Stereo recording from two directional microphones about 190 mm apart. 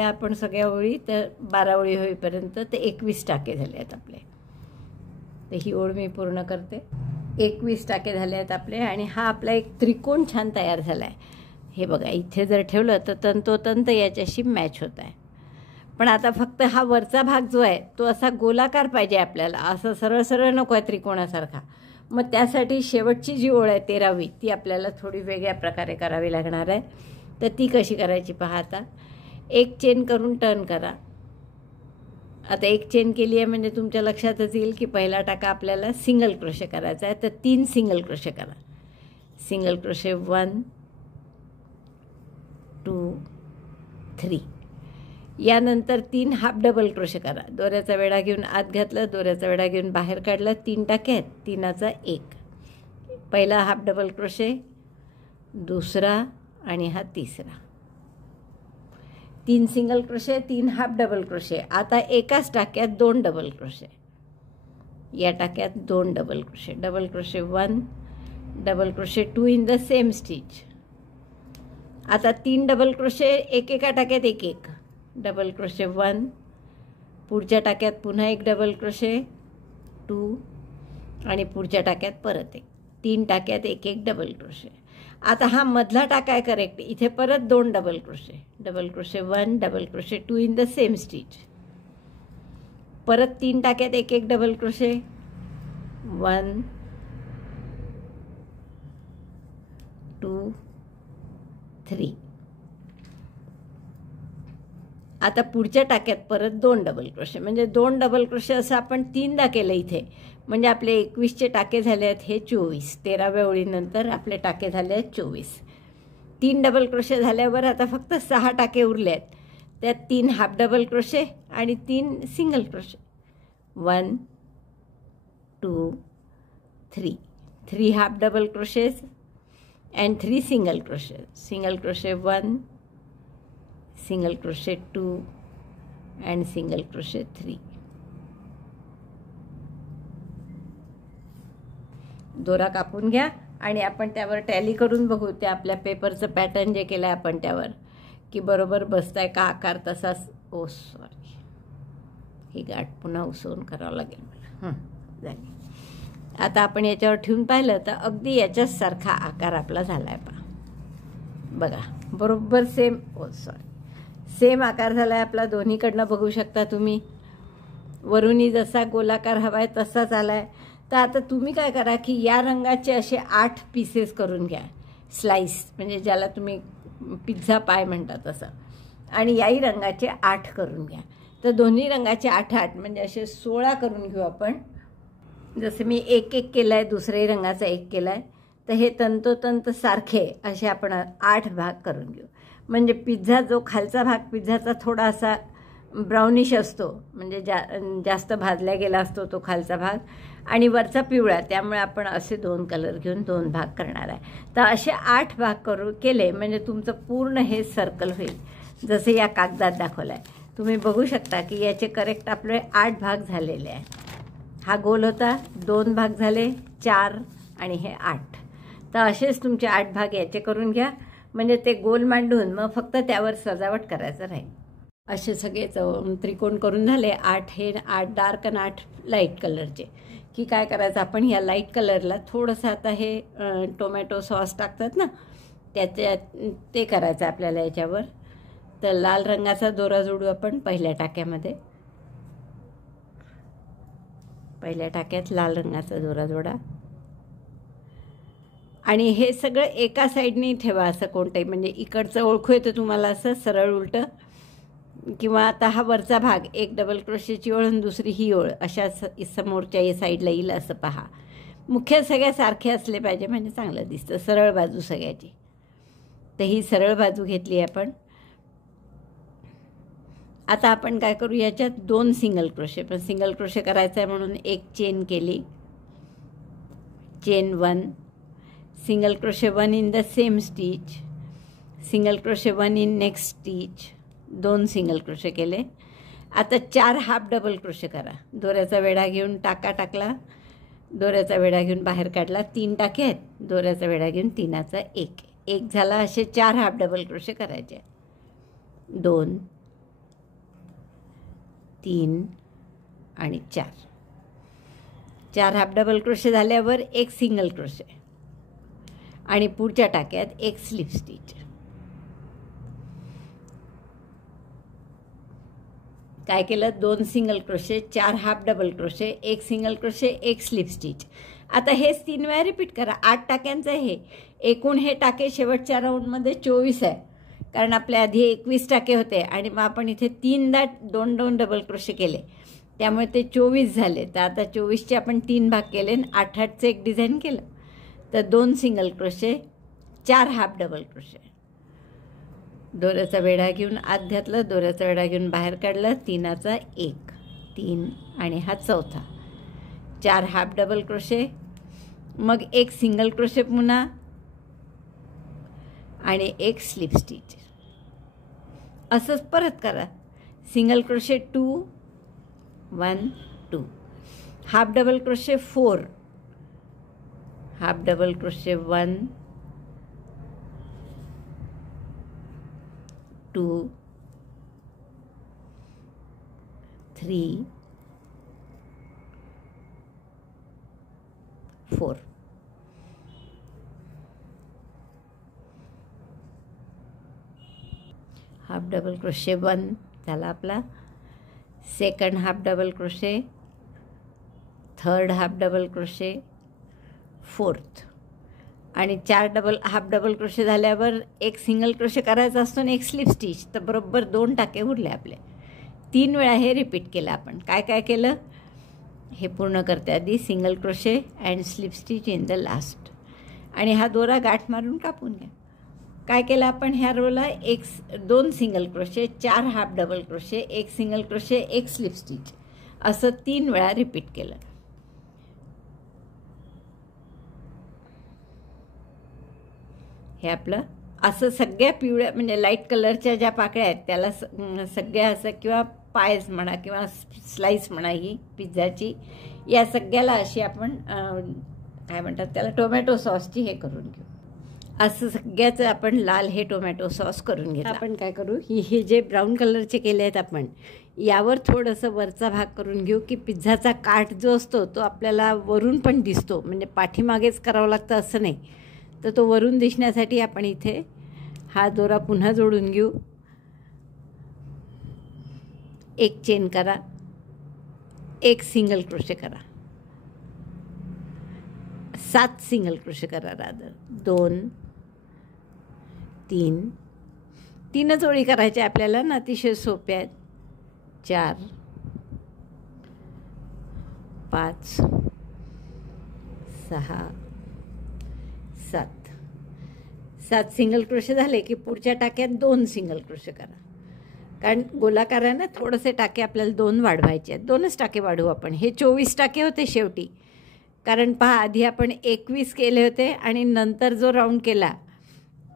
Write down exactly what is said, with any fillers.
आपण सगळ्या ओळी तर बारा ओळी होईपर्यंत ते एकवीस टाके झाले आहेत आपले. तर ही ओळ मी पूर्ण करते. एकवीस टाके झाले आहेत आपले आणि हा आपला एक त्रिकोण छान तयार झाला आहे. हे बघा, इथे जर ठेवलं तर तंतोतंत याच्याशी मॅच होत आहे. पण आता फक्त हा वरचा भाग जो आहे तो असा गोलाकार पाहिजे आपल्याला, असं सरळ सरळ नको आहे त्रिकोणासारखा. मग त्यासाठी शेवटची जी ओळ आहे तेरावी ती आपल्याला थोडी वेगळ्या प्रकारे करावी लागणार आहे. तर ती कशी करायची पहा. आता एक चेन करून टर्न करा. आता एक चेन केली आहे म्हणजे तुमच्या लक्षातच येईल की पहिला टाका आपल्याला सिंगल क्रोशे करायचा आहे. तर तीन सिंगल क्रोशे करा. Single crochet one two three. यानंतर तीन हाफ डबल क्रोशे करा. दोऱ्याचा वेढा घेऊन आत घातलं, दोऱ्याचा वेढा घेऊन बाहेर काढलं. तीन टाके आहेत, तीनाचा एक. पहिला हाफ डबल क्रोशे, दुसरा आणि हा तिसरा. तीन सिंगल क्रोशे, तीन हाफ डबल क्रोशे. आता एकाच टाक्यात दोन डबल क्रोशे. या टाक्यात दोन double crochet. Double crochet one, double crochet to in the same stitch. आता तीन डबल क्रोशे एक एका टाक्यात एक एक. डबल क्रोशे वन, पुढच्या टाक्यात पुन्हा एक डबल क्रोशे, टू आणि पुढच्या टाक्यात परत एक. तीन टाक्यात एक एक डबल क्रोशे. आता हा मधला टाका आहे करेक्ट. इथे परत दोन double crochet. Double crochet one, double crochet to in the same stitch. परत तीन टाक्यात एक एक double crochet. One, to, three. आता पुढच्या टाक्यात परत दोन डबल क्रोशे. म्हणजे दोन डबल क्रोशे असं आपण तीनदा केलं इथे. म्हणजे आपले एकवीसचे टाके झाले आहेत हे चोवीस. तेराव्या ओळीनंतर आपले टाके झाले आहेत चोवीस. तीन डबल क्रोशे झाल्यावर आता फक्त सहा टाके उरले आहेत. त्यात तीन हाफ डबल क्रोशे आणि तीन single crochet. One, to, three. Three half double crochets and three single crochet. Single crochet one, single crochet two and single crochet three. दोरा कापून घ्या आणि आपण त्यावर टॅली करून बघू. त्या आपल्या पेपरचं पॅटर्न जे केलं आहे आपण त्यावर की बरोबर बसताय का आकार तसाच. ओ सॉरी, ही गाठ पुन्हा उसवून करावं लागेल मला. हं, झाली. आता आपण याच्यावर ठेवून पाहिलं तर अगदी याच्याच सारखा आकार आपला झाला आहे पहा. बघा, बरोबर सेम. ओ सॉरी, सेम आकार झाला आहे आपला. दोन्हीकडनं बघू शकता तुम्ही. वरूनही जसा गोलाकार हवा आहे तसाच आला आहे. तर आता तुम्ही काय करा की या रंगाचे असे आठ पीसेस करून घ्या. स्लाइस म्हणजे ज्याला तुम्ही पिझ्झा पाय म्हणता तसं. आणि याही रंगाचे आठ करून घ्या. तर दोन्ही रंगाचे आठ आठ म्हणजे असे सोळा करून घेऊ आपण. जसं मी एक एक केलं आहे, दुसऱ्याही रंगाचा एक केला आहे. तर हे तंतोतंत सारखे असे आपण आठ भाग करून घेऊ. म्हणजे पिझ्झा जो खालचा भाग पिझ्झाचा थोडासा ब्राउनिश असतो, म्हणजे जा जास्त भाजला गेला असतो तो खालचा भाग, आणि वरचा पिवळा. त्यामुळे आपण असे दोन कलर घेऊन दोन भाग करणार आहे. तर असे आठ भाग करू केले म्हणजे तुमचं पूर्ण हे सर्कल होईल. जसे या कागदात दाखवलं आहे तुम्ही बघू शकता की याचे करेक्ट आपले आठ भाग झालेले आहे. हा गोल होता, दोन भाग झाले, चार आणि हे आठ. तर असेच तुमचे आठ भाग याचे करून घ्या. म्हणजे ते गोल मांडून मग फक्त त्यावर सजावट करायचं राहील. असे सगळे चौ त्रिकोण करून झाले. आठ हे आठ डार्क आणि आठ लाईट कलरचे. की काय करायचं आपण ह्या लाईट कलरला थोडंसं आता हे टोमॅटो सॉस टाकतात ना त्याच्या ते करायचं आपल्याला याच्यावर. तर लाल रंगाचा दोरा जोडू आपण पहिल्या टाक्यामध्ये. पहिल्या टाक्यात लाल रंगाचा दोरा जोडा. आणि हे सगळं एका साईडनी ठेवा असं कोणतंही. म्हणजे इकडचं ओळखू येतं तुम्हाला असं सरळ उलटं. किंवा आता हा वरचा भाग एक डबल क्रोशेची ओळ आणि दुसरी ही ओळ अशा समोरच्या या साईडला येईल असं पहा. मुख्य सगळ्या सारखे असले पाहिजे म्हणजे चांगलं दिसतं. सरळ बाजू सगळ्याची. तर ही सरळ बाजू घेतली आपण. आता आपण काय करू, याच्यात दोन सिंगल क्रोशे, पण सिंगल क्रोशे करायचं आहे म्हणून एक चेन केली, chain one, single crochet one in the same stitch, single crochet one in next stitch, दोन सिंगल क्रोशे केले. आता चार हाफ डबल क्रोशे करा. दोऱ्याचा वेढा घेऊन टाका टाकला, दोऱ्याचा वेढा घेऊन बाहेर काढला, तीन टाके आहेत, दोऱ्याचा वेढा घेऊन तीनाचा एक, एक झाला. असे चार हाफ डबल क्रोशे करायचे. दोन, तीन आणि चार. चार हाफ डबल क्रोशे झाल्यावर एक सिंगल क्रोशे आणि पुढच्या टाक्यात एक स्लिप स्टिच. काय केलं, दोन सिंगल क्रोशे, चार हाफ डबल क्रोशे, एक सिंगल क्रोशे, एक स्लिप स्टिच. आता हेच तीन वेळा रिपीट करा. आठ टाक्यांचं हे एकूण हे टाके शेवटच्या राऊंडमध्ये चोवीस आहे, कारण आपल्या आधी एकवीस टाके होते आणि मग आपण इथे तीनदा दोन दोन डबल क्रोशे केले, त्यामुळे ते चोवीस झाले. तर आता चोवीसचे आपण तीन भाग केले आणि आठ आठचं एक डिझाईन केलं. तर दोन सिंगल क्रोशे, चार हाफ डबल क्रोशे, दोऱ्याचा वेढा घेऊन आत घातलं, दोऱ्याचा वेढा घेऊन बाहेर काढला, तीनाचा एक, तीन आणि हा चौथा, चार हाफ डबल क्रोशे, मग एक सिंगल क्रोशे पुन्हा आणि एक स्लिप स्टिच. असंच परत करा. Single crochet to, one, to, half double crochet four, half double crochet one, to, three, four. Half double crochet one झाला आपला, second half double crochet, third half double crochet, fourth आणि चार double half double crochet झाल्यावर एक single crochet करायचा असतो आणि एक स्लिप स्टिच. तर बरोबर दोन टाके उरले आपले. तीन वेळा हे रिपीट केलं आपण. काय काय केलं हे पूर्ण करते आधी. Single crochet and slip stitch in the last आणि हा दोरा गाठ मारून कापून घ्या. काय केलं आपण ह्या रोला, एक दोन सिंगल क्रोशे, चार हाफ डबल क्रोशे, एक सिंगल क्रोशे, एक स्लिप स्टिच, असं तीन वेळा रिपीट केलं. हे आपलं असं सगळ्या पिवळ्या म्हणजे लाईट कलरच्या ज्या पाकळ्या आहेत त्याला सगळ्या असं, किंवा पायस म्हणा किंवा स्लाईस म्हणा ही पिझ्झाची, या सगळ्याला अशी आपण काय म्हणतात त्याला टोमॅटो सॉसची हे करून घेऊ. असं सगळ्याचं आपण लाल हे टोमॅटो सॉस करून घेऊ. आपण काय करू, ही हे जे ब्राऊन कलरचे केले आहेत आपण, यावर थोडंसं वरचा भाग करून घेऊ की पिझ्झाचा काठ जो असतो तो आपल्याला वरून पण दिसतो, म्हणजे पाठीमागेच करावं लागतं असं नाही. तर तो वरून दिसण्यासाठी आपण इथे हा दोरा पुन्हा जोडून घेऊ. एक चेन करा, एक सिंगल क्रोशे करा, सात सिंगल क्रोशे करा रादर, दोन, तीन, तीनच ओळी करायच्या आपल्याला ना, अतिशय सोप्या आहेत. चार, पाच, सहा, सात. सात सिंगल क्रोशे झाले की पुढच्या टाक्यात दोन सिंगल क्रोशे करा, कारण गोलाकार आहे ना, थोडेसे टाके आपल्याला दोन वाढवायचे आहेत. दोनच टाके वाढवू आपण. हे चोवीस टाके होते शेवटी, कारण पहा आधी आपण एकवीस केले होते आणि नंतर जो राऊंड केला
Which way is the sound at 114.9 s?
20° left (ahead or behind).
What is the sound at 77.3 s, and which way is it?
A woman's voice, 35° left (ahead or behind).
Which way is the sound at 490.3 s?
45° left (ahead or behind).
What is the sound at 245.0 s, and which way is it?
A woman's voice, 30° left (ahead or behind).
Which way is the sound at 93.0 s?
35° left (ahead or behind).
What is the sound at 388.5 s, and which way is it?
A man's voice, 40° left (ahead or behind).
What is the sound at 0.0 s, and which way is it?
Speech, 35° left (ahead or behind).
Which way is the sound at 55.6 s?
40° left (ahead or behind).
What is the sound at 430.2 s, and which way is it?
A woman's voice, 35° left (ahead or behind).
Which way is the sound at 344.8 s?
40° left (ahead or behind).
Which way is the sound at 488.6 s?
45° left (ahead or behind).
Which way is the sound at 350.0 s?
35° left (ahead or behind).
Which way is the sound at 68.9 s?
35° left (ahead or behind).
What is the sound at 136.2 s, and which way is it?
A woman's voice, 35° left (ahead or behind).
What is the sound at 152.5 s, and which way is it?
A woman's voice, 30° left (ahead or behind).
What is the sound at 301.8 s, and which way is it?
A woman's voice, 35° left (ahead or behind).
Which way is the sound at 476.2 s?
45° left (ahead or behind).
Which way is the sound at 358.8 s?
40° left (ahead or behind).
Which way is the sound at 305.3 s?
35° left (ahead or behind).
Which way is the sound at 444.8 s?
40° left (ahead or behind).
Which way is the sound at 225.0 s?
20° left (ahead or behind).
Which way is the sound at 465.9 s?
40° left (ahead or behind).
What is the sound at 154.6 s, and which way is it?
A woman's voice, 5° right (ahead or behind).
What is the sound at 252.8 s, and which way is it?
A woman's voice, 30° left (ahead or behind).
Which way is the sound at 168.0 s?
30° left (ahead or behind).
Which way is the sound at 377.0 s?
35° left (ahead or behind).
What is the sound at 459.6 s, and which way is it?
A woman's voice, 40° left (ahead or behind).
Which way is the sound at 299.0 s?
40° left (ahead or behind).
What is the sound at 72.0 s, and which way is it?
A woman's voice, 30° left (ahead or behind).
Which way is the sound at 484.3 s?
45° left (ahead or behind).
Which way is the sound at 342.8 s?
40° left (ahead or behind).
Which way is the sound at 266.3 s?
35° left (ahead or behind).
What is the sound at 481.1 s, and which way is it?
A woman's voice, 45° left (ahead or behind).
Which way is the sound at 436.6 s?
35° left (ahead or behind).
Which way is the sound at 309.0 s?
35° left (ahead or behind).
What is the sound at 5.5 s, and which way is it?
A woman's voice, 35° left (ahead or behind).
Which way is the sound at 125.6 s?
35° left (ahead or behind).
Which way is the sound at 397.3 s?
40° left (ahead or behind).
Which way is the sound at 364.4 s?
35° left (ahead or behind).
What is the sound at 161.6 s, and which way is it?
A woman's voice, 30° left (ahead or behind).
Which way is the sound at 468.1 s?
40° left (ahead or behind).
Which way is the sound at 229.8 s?
25° left (ahead or behind).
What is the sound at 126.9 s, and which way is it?
A woman's voice, 35° left (ahead or behind).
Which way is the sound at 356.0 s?
35° left (ahead or behind).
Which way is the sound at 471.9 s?
45° left (ahead or behind).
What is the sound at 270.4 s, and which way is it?
A woman's voice, 30° left (ahead or behind).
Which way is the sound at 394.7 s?
40° left (ahead or behind).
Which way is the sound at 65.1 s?
35° left (ahead or behind).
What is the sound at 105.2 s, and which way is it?
Speech, 35° left (ahead or behind).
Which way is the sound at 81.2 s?
35° left (ahead or behind).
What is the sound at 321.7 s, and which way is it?
A woman's voice, 35° left (ahead or behind).